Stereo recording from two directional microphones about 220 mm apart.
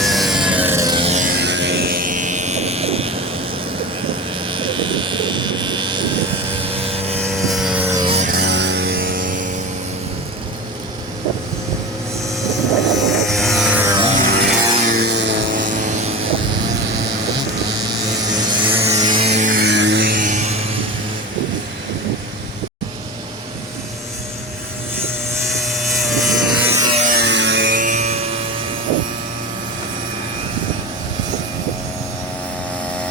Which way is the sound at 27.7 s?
35° right (ahead or behind).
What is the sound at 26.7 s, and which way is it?
Music, 20° right (ahead or behind).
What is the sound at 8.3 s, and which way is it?
Music, 50° right (ahead or behind).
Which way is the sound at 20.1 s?
35° right (ahead or behind).